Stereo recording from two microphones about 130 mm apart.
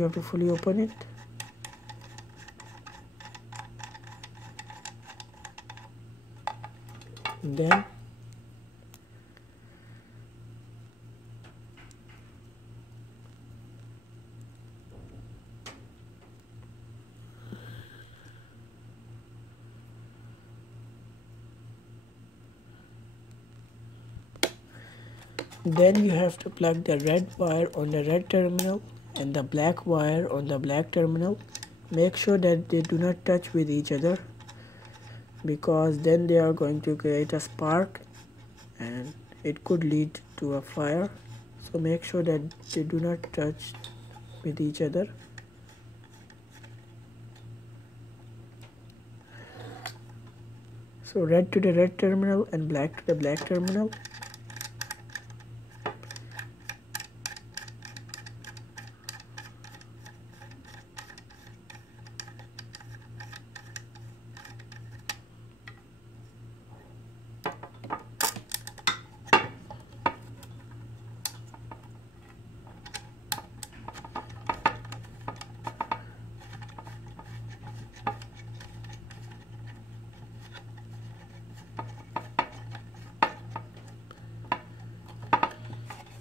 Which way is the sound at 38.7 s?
20° left (ahead or behind).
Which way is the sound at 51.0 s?
15° left (ahead or behind).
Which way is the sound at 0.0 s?
25° left (ahead or behind).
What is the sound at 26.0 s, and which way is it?
Speech, 40° left (ahead or behind).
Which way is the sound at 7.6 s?
45° left (ahead or behind).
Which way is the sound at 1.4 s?
20° right (ahead or behind).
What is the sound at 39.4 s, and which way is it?
Speech, 20° left (ahead or behind).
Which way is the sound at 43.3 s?
25° left (ahead or behind).